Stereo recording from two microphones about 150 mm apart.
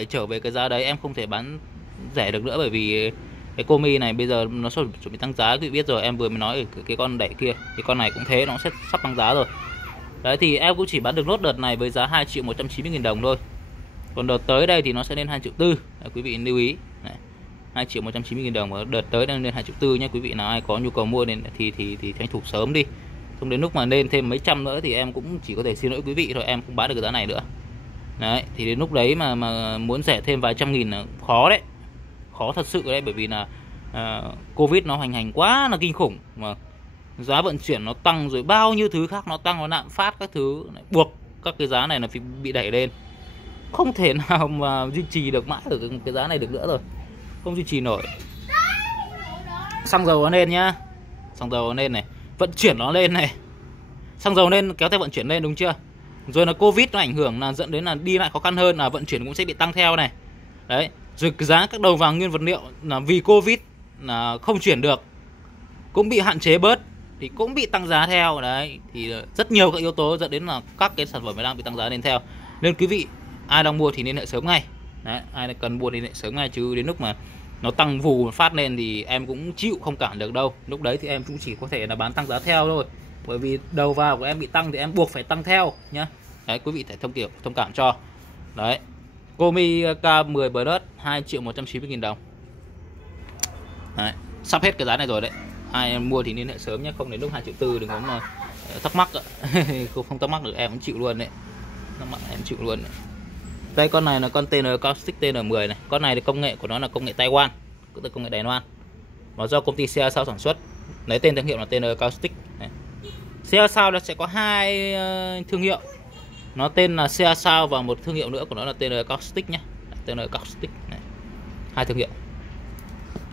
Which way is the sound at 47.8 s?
Centre (ahead or behind).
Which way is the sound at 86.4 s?
5° left (ahead or behind).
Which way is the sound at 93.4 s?
30° right (ahead or behind).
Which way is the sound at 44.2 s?
5° left (ahead or behind).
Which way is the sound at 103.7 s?
25° right (ahead or behind).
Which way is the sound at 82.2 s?
15° right (ahead or behind).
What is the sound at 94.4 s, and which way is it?
Speech, centre (ahead or behind).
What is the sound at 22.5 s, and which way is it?
A man's voice, centre (ahead or behind).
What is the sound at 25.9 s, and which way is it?
A man's voice, 5° right (ahead or behind).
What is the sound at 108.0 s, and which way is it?
A man's voice, 15° left (ahead or behind).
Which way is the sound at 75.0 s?
15° right (ahead or behind).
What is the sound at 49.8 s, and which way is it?
Speech, 20° right (ahead or behind).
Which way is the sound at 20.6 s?
10° left (ahead or behind).